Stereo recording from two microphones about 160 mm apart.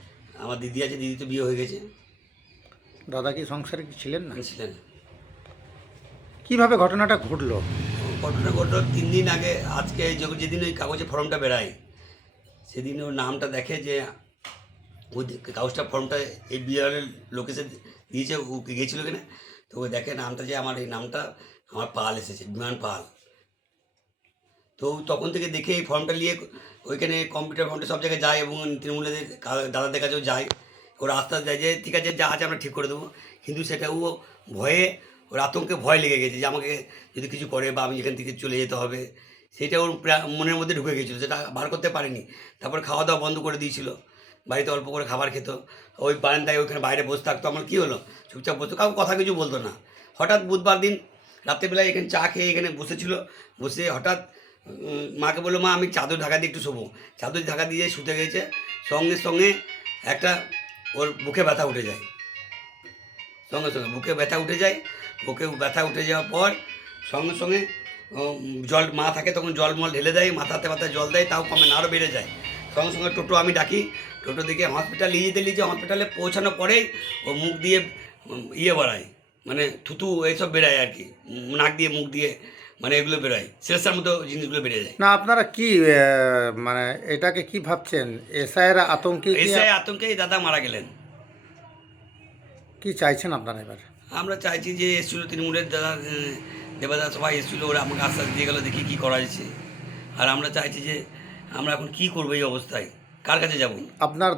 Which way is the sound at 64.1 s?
15° left (ahead or behind).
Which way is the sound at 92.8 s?
5° left (ahead or behind).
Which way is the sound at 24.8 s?
10° left (ahead or behind).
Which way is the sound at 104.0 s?
5° left (ahead or behind).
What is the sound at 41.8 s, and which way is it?
A man's voice, 20° left (ahead or behind).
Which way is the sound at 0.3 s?
15° left (ahead or behind).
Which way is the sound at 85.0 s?
5° left (ahead or behind).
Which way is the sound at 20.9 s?
15° left (ahead or behind).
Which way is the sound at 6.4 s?
10° left (ahead or behind).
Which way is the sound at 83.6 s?
20° left (ahead or behind).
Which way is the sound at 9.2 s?
15° left (ahead or behind).